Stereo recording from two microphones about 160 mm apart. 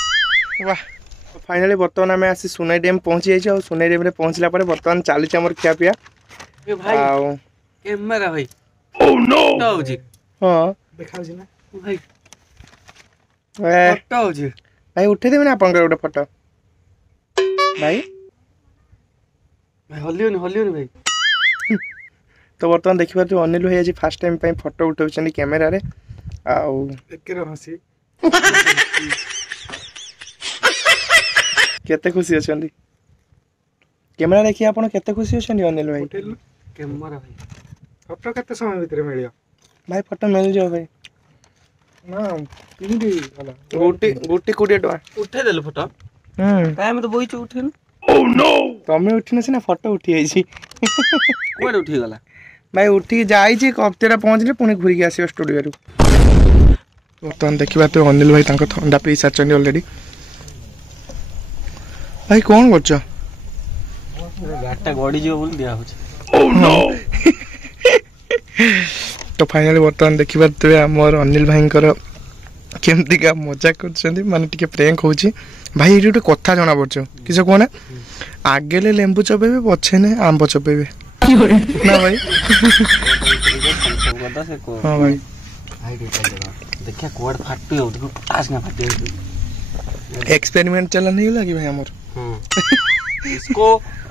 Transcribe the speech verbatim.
वाह फाइनाली बर्तमान आम आसी सुनाई डैम पहुँची जाइए सुनाई डैम रे पहुँचला पर बर्तमान चली आम खिया पिया भाई कैमरा भाई ओह नो होजी हां देखाउ छी ना भाई फोटो होजी भाई उठे देबे ना अपन गोटे फोटो भाई भाई हलियो नि हलियो नि भाई तो बर्तमान देखिबा तो अनिल भाई आज फर्स्ट टाइम पई फोटो उठाउछनी कैमरा रे आउ एके हसी केते खुशी अछंदी कैमरा देखि आपण केते खुशी अछंदी अनिल भाई कैमरा भाई फोटो केते समय भीतर मिलियो भाई फोटो मिल जाओ भाई ना किंदी वाला गोटी गोटी कोडी टका उठे देल फोटो हम टाइम तो बोई छु उठे न ओह नो तमे उठिन से ना फोटो उठी आइ छी कोड उठी गला भाई उठी जाई छी कप्तेरा पहुंचले पुनी घुरी के आसी स्टूडियो रु बर्तमान देखिबा तो अनिल भाई तांको ठंडा पी साचंडी ऑलरेडी भाई कौन करछ गाटा गडी जो बोल दिया हो ओह नो तो फाइनली बर्तमान देखिबा तो हमर अनिल भाई कर केमती का मजाक करछंदी माने टिके प्रैंक होची भाई एटी कथा जाना पड़छ किछ कोना आगेले लेंबू चपेबे पछे ने आंबो चपेबे ना भाई हां भाई भाई देखिया कोड फाटू हो देखो टास ना फाटे एक्सपेरिमेंट चला नहीं लगी भाई हमर हां इसको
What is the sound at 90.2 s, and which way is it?
Speech, 10° right (ahead or behind).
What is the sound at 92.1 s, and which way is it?
Speech, 5° left (ahead or behind).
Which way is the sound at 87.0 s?
15° left (ahead or behind).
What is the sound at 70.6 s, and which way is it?
Speech, centre (ahead or behind).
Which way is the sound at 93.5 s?
10° left (ahead or behind).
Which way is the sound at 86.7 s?
5° right (ahead or behind).